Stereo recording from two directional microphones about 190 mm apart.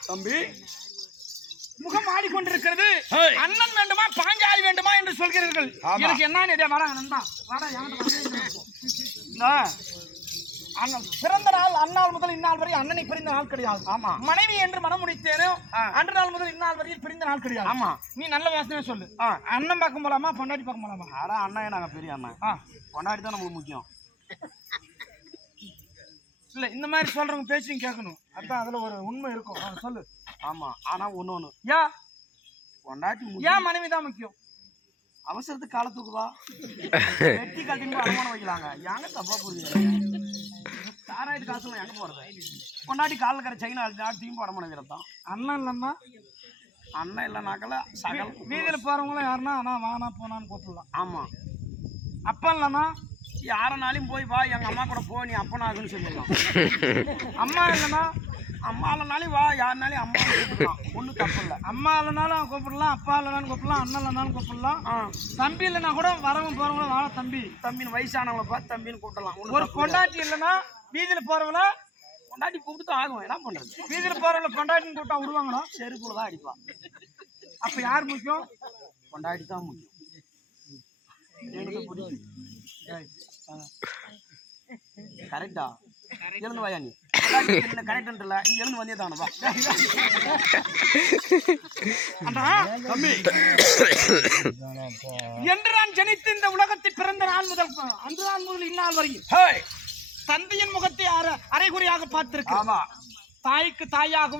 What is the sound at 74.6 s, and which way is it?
Speech, centre (ahead or behind).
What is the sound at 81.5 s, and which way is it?
Speech, 5° right (ahead or behind).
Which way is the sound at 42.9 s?
Centre (ahead or behind).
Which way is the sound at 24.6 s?
65° right (ahead or behind).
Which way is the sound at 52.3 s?
5° right (ahead or behind).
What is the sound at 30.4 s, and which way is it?
Speech, 10° left (ahead or behind).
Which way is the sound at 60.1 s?
10° right (ahead or behind).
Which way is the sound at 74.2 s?
20° right (ahead or behind).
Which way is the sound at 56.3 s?
5° right (ahead or behind).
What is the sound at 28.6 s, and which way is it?
Speech, 5° right (ahead or behind).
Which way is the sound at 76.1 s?
5° left (ahead or behind).